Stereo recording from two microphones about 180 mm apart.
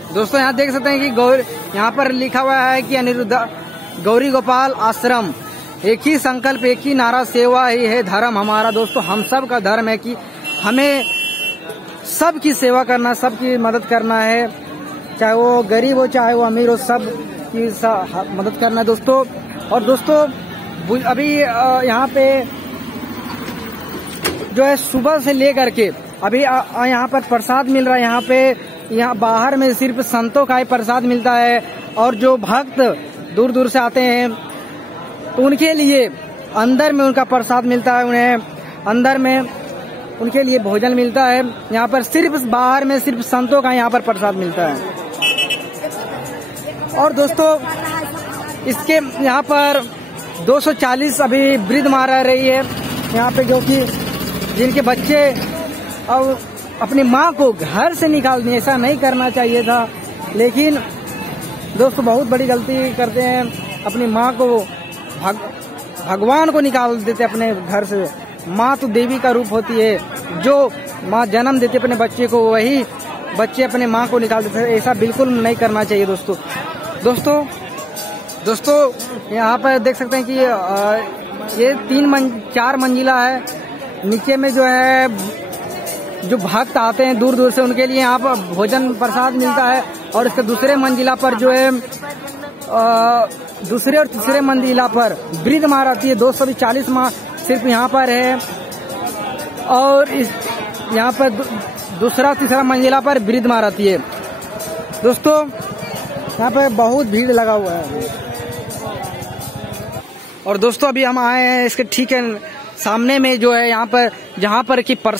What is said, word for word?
दोस्तों यहाँ देख सकते हैं कि गौरी यहाँ पर लिखा हुआ है कि अनिरुद्ध गौरी गोपाल आश्रम, एक ही संकल्प एक ही नारा, सेवा ही है धर्म हमारा। दोस्तों हम सब का धर्म है कि हमें सबकी सेवा करना, सबकी मदद करना है, चाहे वो गरीब हो चाहे वो अमीर हो, सब की मदद करना है दोस्तों। और दोस्तों अभी यहाँ पे जो है सुबह से लेकर के अभी यहाँ पर प्रसाद मिल रहा है। यहाँ पे यहाँ बाहर में सिर्फ संतों का ही प्रसाद मिलता है और जो भक्त दूर दूर से आते हैं तो उनके लिए अंदर में उनका प्रसाद मिलता है, उन्हें अंदर में उनके लिए भोजन मिलता है। यहाँ पर सिर्फ बाहर में सिर्फ संतों का यहाँ पर प्रसाद मिलता है। और दोस्तों इसके यहाँ पर दो सौ चालीस अभी वृद्ध माँ रह रही है यहाँ पे, जो कि जिनके बच्चे और अपनी माँ को घर से निकाल दिए। ऐसा नहीं करना चाहिए था, लेकिन दोस्तों बहुत बड़ी गलती करते हैं, अपनी माँ को भग, भगवान को निकाल देते अपने घर से। माँ तो देवी का रूप होती है, जो माँ जन्म देती अपने बच्चे को वही बच्चे अपने माँ को निकाल देते हैं। ऐसा बिल्कुल नहीं करना चाहिए दोस्तों। दोस्तों दोस्तों यहाँ पर देख सकते हैं कि ये तीन मन, चार मंजिला है। नीचे में जो है जो भक्त आते हैं दूर दूर से उनके लिए यहाँ पर भोजन प्रसाद मिलता है। और इसके दूसरे मंजिला पर जो है आ, दूसरे और तीसरे मंजिला पर वृद्ध माँ रहती है। दो सौ चालीस माँ सिर्फ यहाँ पर है। और इस यहाँ पर दूसरा तीसरा मंजिला पर वृद्ध माँ रहती है। दोस्तों यहाँ पर बहुत भीड़ लगा हुआ है। और दोस्तों अभी हम आए हैं इसके ठीक है सामने में जो है यहाँ पर जहाँ पर कि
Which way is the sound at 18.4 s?
20° right (ahead or behind).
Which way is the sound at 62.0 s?
10° right (ahead or behind).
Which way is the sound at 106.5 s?
20° left (ahead or behind).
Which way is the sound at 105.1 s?
10° right (ahead or behind).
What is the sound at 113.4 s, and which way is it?
Speech, 25° left (ahead or behind).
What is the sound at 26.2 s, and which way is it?
Speech, 10° left (ahead or behind).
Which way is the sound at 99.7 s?
10° right (ahead or behind).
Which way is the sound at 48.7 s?
Centre (ahead or behind).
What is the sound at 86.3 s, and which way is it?
Speech, 10° right (ahead or behind).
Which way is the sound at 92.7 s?
10° right (ahead or behind).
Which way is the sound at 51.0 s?
10° left (ahead or behind).